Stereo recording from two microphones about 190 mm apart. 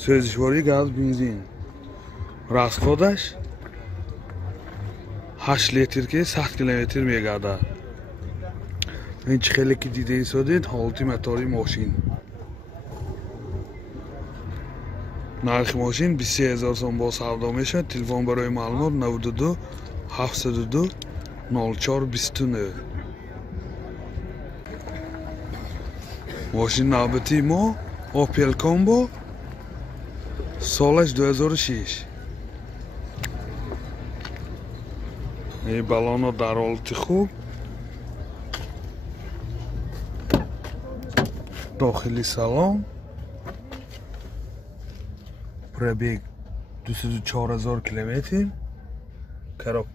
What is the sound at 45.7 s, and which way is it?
Speech, 15° right (ahead or behind).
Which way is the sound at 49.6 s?
20° right (ahead or behind).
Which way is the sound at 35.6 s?
Centre (ahead or behind).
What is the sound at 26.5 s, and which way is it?
Speech, 5° left (ahead or behind).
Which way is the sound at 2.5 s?
10° right (ahead or behind).